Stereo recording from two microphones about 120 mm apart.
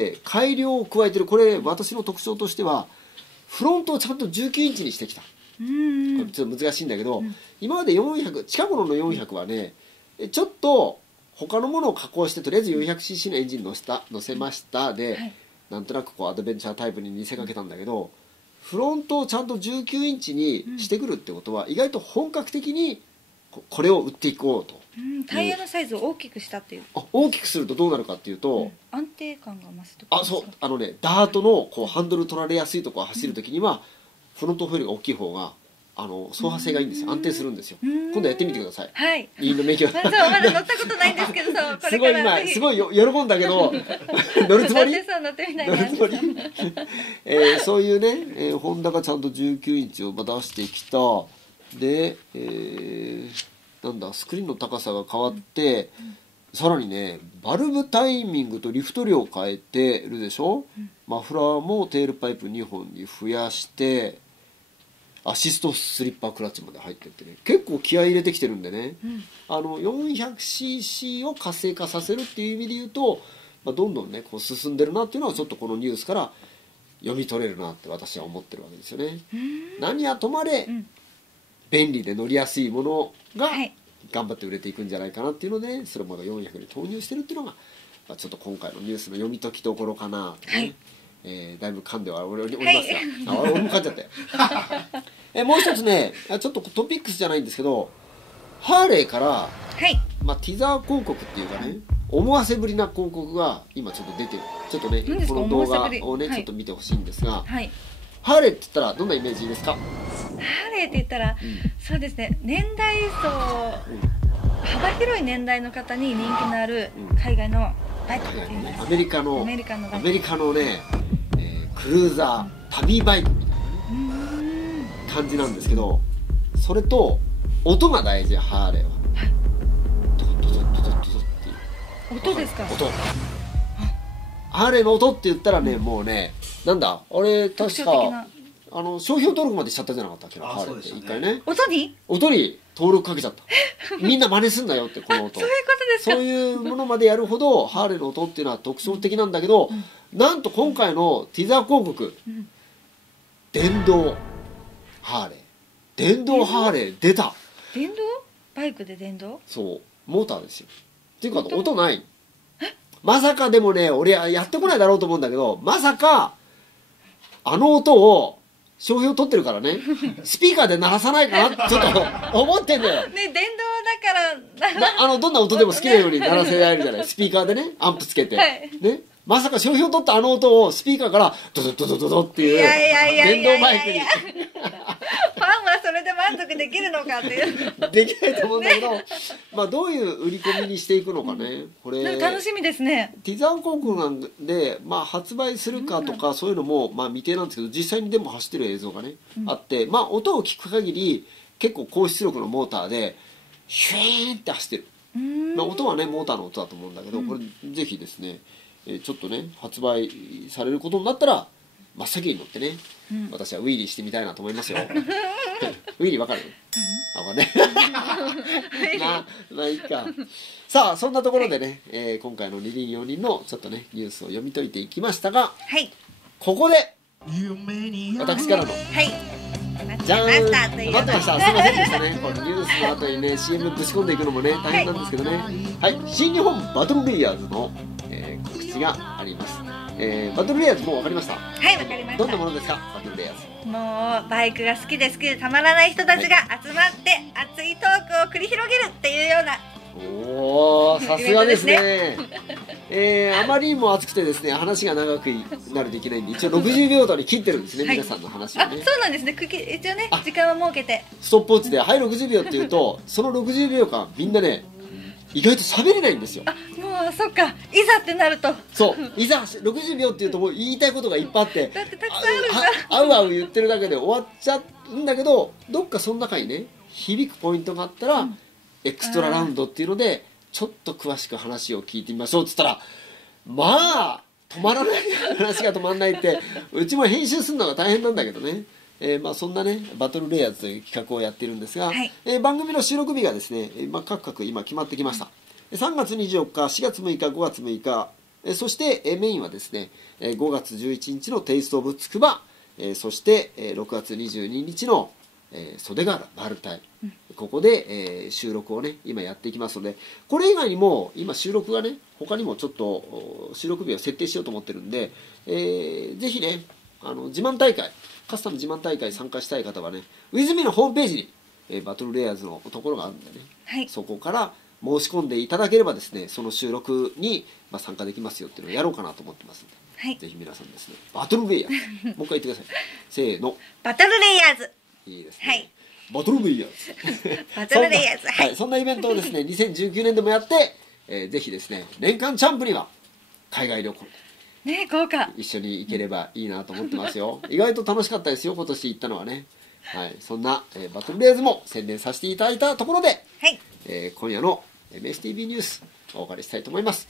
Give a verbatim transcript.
改良を加えてる。これ私の特徴としてはフロントをちゃんとじゅうきゅうインチにしてきた。うんこれちょっと難しいんだけど、うん、今までよんひゃく近頃のよんひゃくはね、うん、ちょっと他のものを加工してとりあえず よんひゃくシーシー のエンジン乗せた乗せましたで、はい、なんとなくこうアドベンチャータイプに見せかけたんだけど、フロントをちゃんとじゅうきゅうインチにしてくるってことは、うん、意外と本格的にこれを売っていこうと、うん、タイヤのサイズを大きくしたっていう。あ大きくするとどうなるかっていうと、うん、安定感が増すとか。あそうあのねダートのこうハンドル取られやすいところを走るときには、うん、フロントホイールが大きい方があの走破性がいいんですよ。安定するんですよ。今度やってみてください。はい。いいの免許。まだまだ乗ったことないんですけどさ、これからすごい今すごい喜んだけど乗るつもり？乗ってみたいな。乗るつもり？えー、そういうね、えー、ホンダがちゃんとじゅうきゅうインチを出してきた。で、えー、なんだスクリーンの高さが変わって、うん、さらにねバルブタイミングとリフト量を変えてるでしょ。うん、マフラーもテールパイプにほんに増やして。アシストスリッパークラッチまで入ってってね、結構気合い入れてきてるんでね、うん、あの よんひゃくシーシー を活性化させるっていう意味で言うと、まあ、どんどんねこう進んでるなっていうのはちょっとこのニュースから読み取れるなって私は思ってるわけですよね。何はともあれ、うん、便利で乗りやすいものが頑張って売れていくんじゃないかなっていうので、それもよんひゃくに投入してるっていうのが、まあ、ちょっと今回のニュースの読み解きどころかなとね、はいえー、だいぶ噛んではおりますが、はい、あ俺も噛んじゃったよえもう一つねちょっとトピックスじゃないんですけど、ハーレーから、はいまあ、ティザー広告っていうかね思わせぶりな広告が今ちょっと出てる。ちょっとねこの動画をね、はい、ちょっと見てほしいんですが、はい、ハーレーって言ったらどんなイメージですか？ハーレーって言ったら、うん、そうですね年代層、うん、幅広い年代の方に人気のある海外のバイクっていうんです。アメリカのアメリカのアメリカのね、えー、クルーザー旅バイクみたいな、ね、感じなんですけど、それと音が大事。ハーレーはドドドドドドっていう音ですか？音。ハーレーの音って言ったらね、もうねなんだあれ確かあの商標登録までしちゃったじゃなかったっけな、ハーレーって一回ね音に音に登録かけちゃったみんな真似すんなよってこの音そういうことですか？そういうものまでやるほどハーレーの音っていうのは特徴的なんだけど、うん、なんと今回のティザー広告、うん、電動ハーレー電動ハーレー出た。電動バイクで電動？そうモーターですよ。っていうか音ない。まさかでもね俺はやってこないだろうと思うんだけど、まさかあの音を商標取ってるからねスピーカーで鳴らさないかなちょっと思ってんだよね。電動だからあのどんな音でも好きなように鳴らせられるじゃないスピーカーでねアンプつけて、はい、ねまさか商標取ったあの音をスピーカーからドドドドドドっていう電動バイクにファンはそれで満足できるのかっていうできないと思うんだけど、ね、 まあどういう売り込みにしていくのかね、うん、これ楽しみですね。ティザン航空なんで、まあ、発売するかとかそういうのもまあ未定なんですけど、実際にでも走ってる映像がね、うん、あって、まあ音を聞く限り結構高出力のモーターでシューンって走ってる。まあ音はねモーターの音だと思うんだけど、これぜひですね、えー、ちょっとね発売されることになったら真っ先に乗ってね、うん、私はウィーリーしてみたいなと思いますよ。ウィーリーわかる？あ、わかんね。まあ、まあいいか。さあそんなところでね、えー、今回の二輪四輪のちょっとねニュースを読み解いていきましたが、はい、ここで私からの、はい、じゃーん、待ってました。すいませんでしたね。このニュースの後にね シーエム ぶち込んでいくのもね大変なんですけどね。はい、新日本バトルレイヤーズの、えー、告知があります。えー、バトルレイヤーズもう分かりました？はい、分かりました。どんなものですか、バトルレイヤーズ？もうバイクが好きで好きでたまらない人たちが集まって熱いトークを繰り広げるっていうような、おー、さすがですね。えー、あまりにも熱くてですね話が長くなるといけないんで、一応ろくじゅうびょうとに切ってるんですね、はい、皆さんの話をね。あ、そうなんですね。一応ね時間を設けてストップウォッチではいろくじゅうびょうっていうとそのろくじゅうびょうかんみんなね意外と喋れないんですよ。あ、もうそっか、いざってなると、そういざろくじゅうびょうっていうともう言いたいことがいっぱいあってだってたくさんあるんだ、あうあう言ってるだけで終わっちゃうんだけど、どっかその中にね響くポイントがあったら、うん、エクストララウンドっていうのでちょっと詳しく話を聞いてみましょうっつったら、まあ止まらない、話が止まらないってうちも編集するのが大変なんだけどね。えーまあそんなねバトルレイヤーズという企画をやっているんですが、はい、えー、番組の収録日がですね、えーまあ、各々今決まってきました。うん、さんがつにじゅうよっか、しがつむいか、ごがつむいか、えー、そして、えー、メインはですね、えー、ごがつじゅういちにちのテイストオブつくば、えー、そして、えー、ろくがつにじゅうににちの、えー、袖ヶ浦マルタイ、うん、ここで、えー、収録をね今やっていきますので、これ以外にも今収録がね他にもちょっと収録日を設定しようと思ってるんで、えー、ぜひねあの自慢大会、カスタム自慢大会参加したい方はね、ウィズミのホームページに、えー、バトルレイヤーズのところがあるんでね、はい、そこから申し込んでいただければですね、その収録に、まあ、参加できますよっていうのをやろうかなと思ってますんで、はい、ぜひ皆さんですね、バトルレイヤーズもう一回言ってください。せーの、バトルレイヤーズ。いいですね、はい、バトルレイヤーズ。バトルレイヤーズ、はい、そんなイベントをですねにせんじゅうきゅうねんでもやって、えー、ぜひですね年間チャンプには海外旅行ね、豪華一緒に行ければいいなと思ってますよ。意外と楽しかったですよ、今年行ったのはね。はい、そんな、えー、バトルレイヤーズも宣伝させていただいたところで、はい、えー、今夜の エムエスティービー ニュースお別れしたいと思います。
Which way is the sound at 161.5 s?
30° left (ahead or behind).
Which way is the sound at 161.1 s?
30° left (ahead or behind).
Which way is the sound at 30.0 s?
35° left (ahead or behind).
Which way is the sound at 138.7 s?
35° left (ahead or behind).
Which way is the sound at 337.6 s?
10° right (ahead or behind).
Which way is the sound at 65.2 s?
30° left (ahead or behind).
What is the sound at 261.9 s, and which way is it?
Speech, 35° left (ahead or behind).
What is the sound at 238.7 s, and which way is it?
Speech, 30° left (ahead or behind).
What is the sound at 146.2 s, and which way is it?
Speech, 35° left (ahead or behind).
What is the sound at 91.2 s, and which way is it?
Speech, 35° left (ahead or behind).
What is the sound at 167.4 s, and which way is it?
Speech, 35° left (ahead or behind).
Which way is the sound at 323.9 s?
35° left (ahead or behind).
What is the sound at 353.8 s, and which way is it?
Speech, 30° left (ahead or behind).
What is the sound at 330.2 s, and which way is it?
Speech, 40° left (ahead or behind).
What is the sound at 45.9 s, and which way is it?
Speech, 35° left (ahead or behind).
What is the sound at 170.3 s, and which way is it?
Speech, 35° left (ahead or behind).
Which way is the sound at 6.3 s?
35° left (ahead or behind).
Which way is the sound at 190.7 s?
30° left (ahead or behind).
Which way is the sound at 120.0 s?
35° left (ahead or behind).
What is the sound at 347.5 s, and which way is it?
Speech, 35° left (ahead or behind).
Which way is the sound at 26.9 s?
30° left (ahead or behind).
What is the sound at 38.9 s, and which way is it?
Speech, 5° right (ahead or behind).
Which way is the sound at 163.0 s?
35° left (ahead or behind).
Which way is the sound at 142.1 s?
30° left (ahead or behind).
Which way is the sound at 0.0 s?
30° left (ahead or behind).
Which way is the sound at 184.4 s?
35° left (ahead or behind).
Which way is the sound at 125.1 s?
35° left (ahead or behind).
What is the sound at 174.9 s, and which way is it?
Speech, 35° left (ahead or behind).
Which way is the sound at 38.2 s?
35° left (ahead or behind).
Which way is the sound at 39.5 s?
35° left (ahead or behind).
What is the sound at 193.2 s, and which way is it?
Speech, 35° left (ahead or behind).